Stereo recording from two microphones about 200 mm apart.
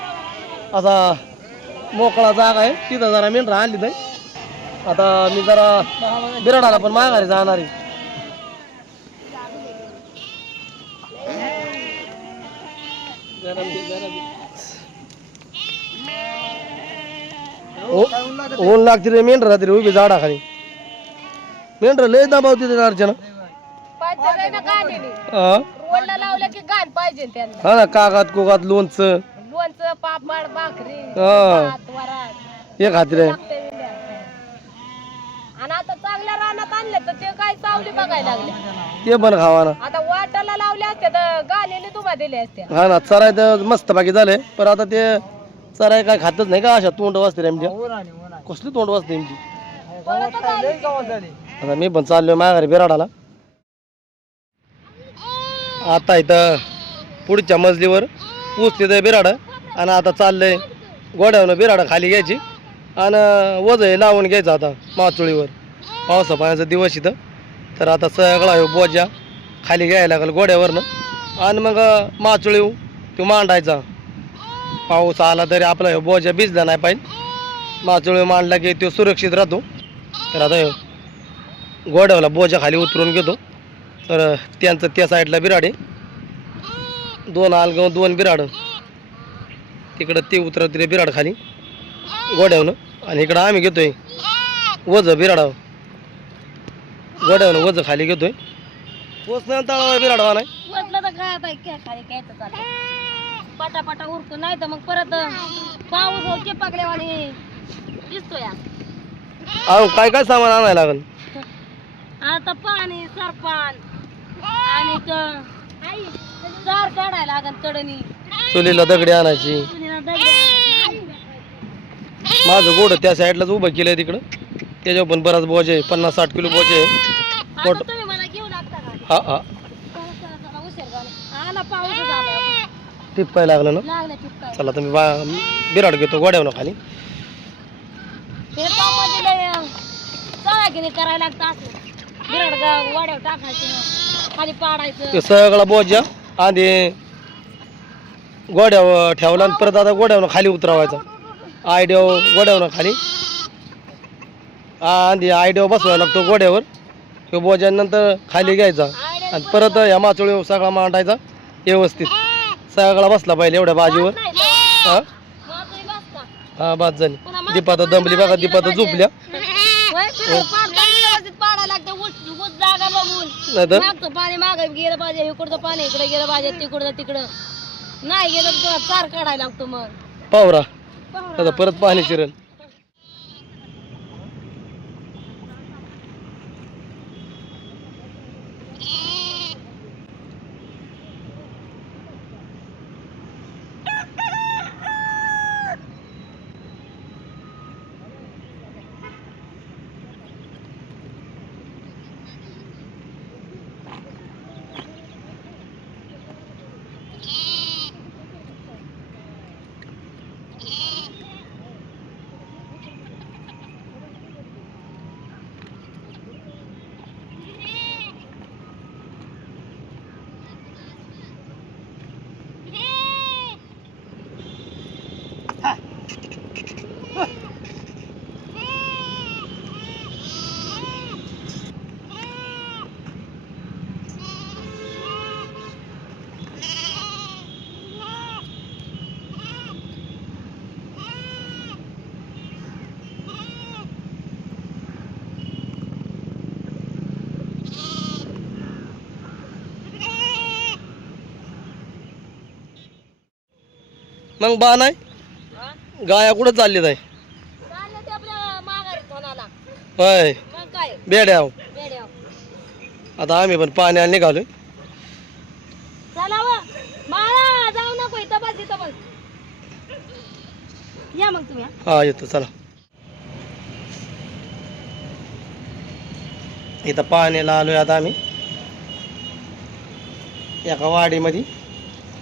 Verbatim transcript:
असा मोकळा जागा आहे, तिथं जरा मेंढरा आणली नाही. आता मी जरा बिराडाला पण माघारी जाणार आहे. ऊन लागते रे मेंढरा तरी उभी झाडाखाली. मेंढरा लय दबावते ते अर्चना. हा ना, कागद कोगात लोणचं लोणचं पापड भाकरी एक हाती रे. आणि आता चांगल्या रानात आणले तर ते काय सावली बघायला लागले ते पण खावा ना. आता वाटाला लावले असते तर गाण्याने तुम्हा दिले असते. हा ना, चराय तर मस्त बाकी झाले, पण आता ते चराय काय खातच नाही का. अशा तोंड वाजते आमच्या. कसली तोंड वाजते आमची. आता मी पण चाललोय माघारी बिराडाला. आता इथं पुढच्या मजलीवर पोचते ते बिराड आणि आता चाललंय गोड्यावरून बिराड खाली घ्यायची आणि वज लावून घ्यायचं आता माचोळीवर. पावसा पाण्याचा दिवस इथं, तर आता सगळा बोजा खाली घ्यायला लागेल गोड्यावरनं आणि मग माचोळी तो मांडायचा. पाऊस आला तरी आपला बोजा भिजला नाही पाहिजे. माचोळी मांडला की तो सुरक्षित राहतो. तर आता गोड्यावरला बोजा खाली उतरून घेतो. तर त्यांचं त्या साईडला बिराड आहे, दोन आलगाव दोन बिराड. तिकडं ते उतरत रे बिराड खाली गोड्यावनं आणि इकडं आम्ही घेतोय वज बिराडावर. गोड्यावनं वज खाली घेतोय. पोचणं तळावा बिराडवा नाही पटापटा उरतो, नाही तर मग परत पाऊस चिपकल्यावानी दिसतोय. अहो काय काय सामान आणायला लागल आता. पाणी सरपान आणि चार काढायला लागल. चढणी चुलीला दगडी आणायची. माझं गोड त्या साईडलाच उभं केलंय तिकडं. त्याच्यावर पण बराच बोज आहे, पन्नास साठ किलो बोज आहे. हा हा टिपाय लागलं ना. चला तुम्ही बिराड घेतो गोड्यावर खाली. करायला खाली पाडायचं सगळा बोजा आधी गोड्यावर ठेवला आणि परत आता गोड्यावर खाली उतरवायचा. आयडिओ गोड्यावर खाली आधी आयडिओ बसवायला लागतो गोड्यावर. तो बोजा नंतर खाली घ्यायचा आणि परत ह्या माचोळीवर सगळा मांडायचा व्यवस्थित. सगळा बसला पाहिजे एवढ्या बाजीवर. हा हा बाज झाली. दीपात दमली बघा, दीपात झोपल्या. पाणी मागे गेलं पाहिजे, इकडचं पाणी इकडे गेलं पाहिजे, तिकडचं तिकडं नाही गेलं तर चार काढायला लागतो. मग पावरा आता परत पाणी शिरल. मग बा नाही गाया कुठं चालली जाय होय बेड्याव. आता आम्ही पण पाण्याला निघालोय. हा येतो चला. इथं पाण्याला आलोय आता आम्ही एका वाडीमध्ये.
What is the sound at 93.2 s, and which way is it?
Speech, 5° right (ahead or behind).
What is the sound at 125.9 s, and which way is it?
Speech, 15° right (ahead or behind).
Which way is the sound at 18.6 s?
15° right (ahead or behind).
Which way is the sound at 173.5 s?
5° right (ahead or behind).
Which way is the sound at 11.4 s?
25° left (ahead or behind).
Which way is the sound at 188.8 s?
35° right (ahead or behind).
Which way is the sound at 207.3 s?
35° right (ahead or behind).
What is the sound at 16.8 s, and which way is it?
Sheep, 30° left (ahead or behind).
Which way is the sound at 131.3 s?
20° right (ahead or behind).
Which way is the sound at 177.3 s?
25° left (ahead or behind).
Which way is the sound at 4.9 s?
10° right (ahead or behind).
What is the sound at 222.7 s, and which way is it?
Goat, 20° right (ahead or behind).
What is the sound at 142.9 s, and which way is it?
Speech, 30° right (ahead or behind).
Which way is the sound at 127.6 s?
5° right (ahead or behind).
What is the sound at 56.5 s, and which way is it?
Bleat, 20° right (ahead or behind).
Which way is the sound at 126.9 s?
20° left (ahead or behind).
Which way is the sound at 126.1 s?
Centre (ahead or behind).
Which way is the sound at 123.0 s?
Centre (ahead or behind).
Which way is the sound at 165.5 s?
5° right (ahead or behind).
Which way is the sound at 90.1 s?
15° right (ahead or behind).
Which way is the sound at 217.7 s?
20° right (ahead or behind).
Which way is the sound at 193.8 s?
35° right (ahead or behind).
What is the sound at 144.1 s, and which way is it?
Sheep, 20° right (ahead or behind).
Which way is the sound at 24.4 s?
10° right (ahead or behind).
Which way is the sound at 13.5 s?
40° left (ahead or behind).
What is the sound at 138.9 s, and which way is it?
Goat, 15° right (ahead or behind).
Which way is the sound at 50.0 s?
15° left (ahead or behind).